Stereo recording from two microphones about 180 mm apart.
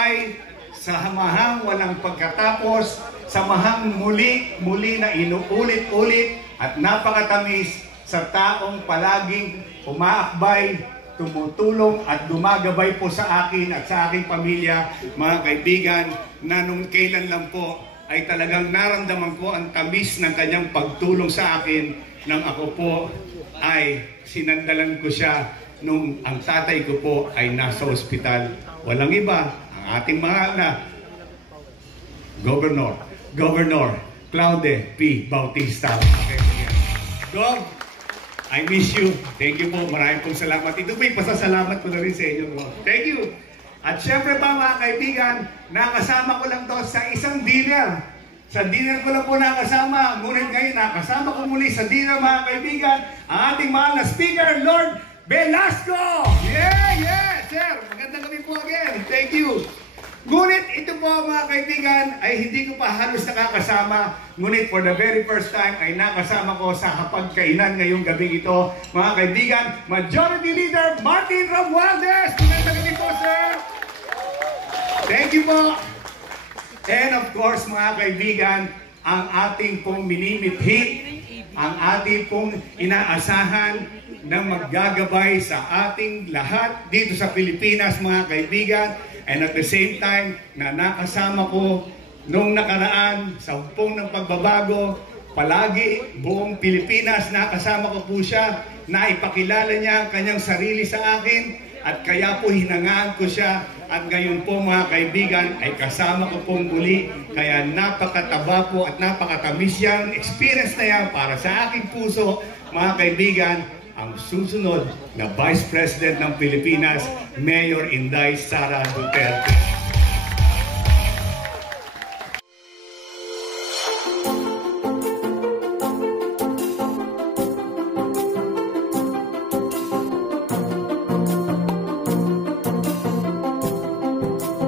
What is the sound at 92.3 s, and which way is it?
A man's voice, 65° left (ahead or behind).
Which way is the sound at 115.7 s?
60° left (ahead or behind).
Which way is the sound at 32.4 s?
55° left (ahead or behind).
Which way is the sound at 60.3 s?
70° left (ahead or behind).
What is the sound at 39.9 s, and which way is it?
A man's voice, 55° left (ahead or behind).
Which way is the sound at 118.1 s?
60° left (ahead or behind).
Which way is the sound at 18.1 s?
55° left (ahead or behind).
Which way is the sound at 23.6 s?
55° left (ahead or behind).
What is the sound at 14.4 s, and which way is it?
A man's voice, 65° left (ahead or behind).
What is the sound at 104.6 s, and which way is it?
A man's voice, 70° left (ahead or behind).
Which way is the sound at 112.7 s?
70° left (ahead or behind).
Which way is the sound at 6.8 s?
40° left (ahead or behind).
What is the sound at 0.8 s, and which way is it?
Speech, 60° left (ahead or behind).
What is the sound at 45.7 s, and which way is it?
A man's voice, 55° left (ahead or behind).